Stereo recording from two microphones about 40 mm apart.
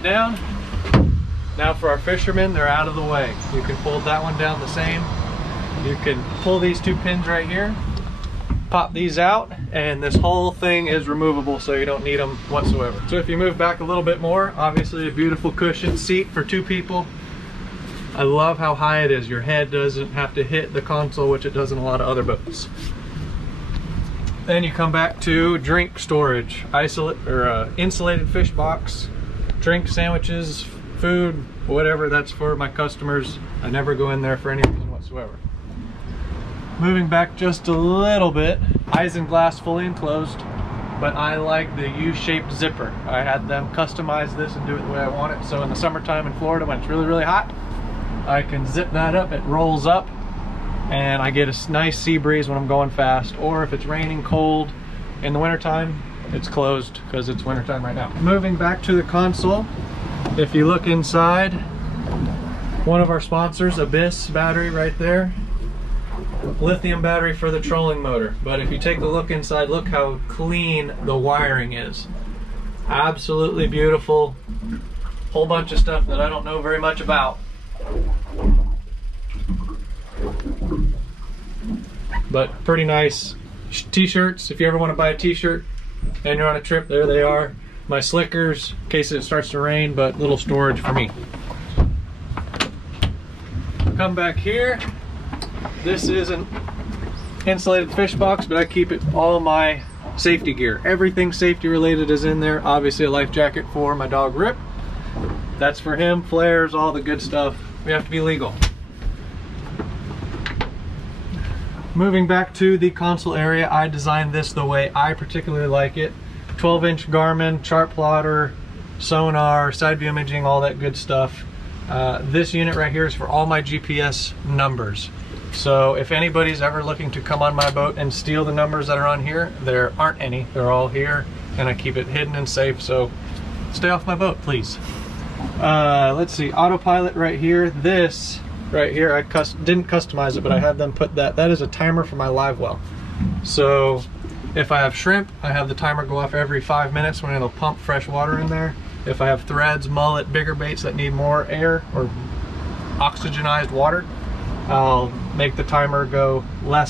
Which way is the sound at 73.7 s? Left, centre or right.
Centre.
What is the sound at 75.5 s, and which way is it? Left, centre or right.
A man's voice, centre.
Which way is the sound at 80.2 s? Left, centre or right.
Left.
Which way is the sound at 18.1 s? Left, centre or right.
Centre.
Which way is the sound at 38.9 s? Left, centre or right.
Centre.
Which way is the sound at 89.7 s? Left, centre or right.
Left.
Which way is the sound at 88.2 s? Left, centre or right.
Left.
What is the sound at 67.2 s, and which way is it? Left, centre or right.
Speech, left.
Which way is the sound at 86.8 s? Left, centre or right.
Left.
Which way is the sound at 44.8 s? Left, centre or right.
Centre.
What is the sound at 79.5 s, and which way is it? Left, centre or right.
Vehicle, centre.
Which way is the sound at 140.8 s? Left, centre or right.
Left.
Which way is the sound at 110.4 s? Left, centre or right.
Centre.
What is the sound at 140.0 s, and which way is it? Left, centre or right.
Speech, left.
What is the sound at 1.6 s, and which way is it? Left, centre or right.
Speech, centre.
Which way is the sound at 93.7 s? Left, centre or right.
Centre.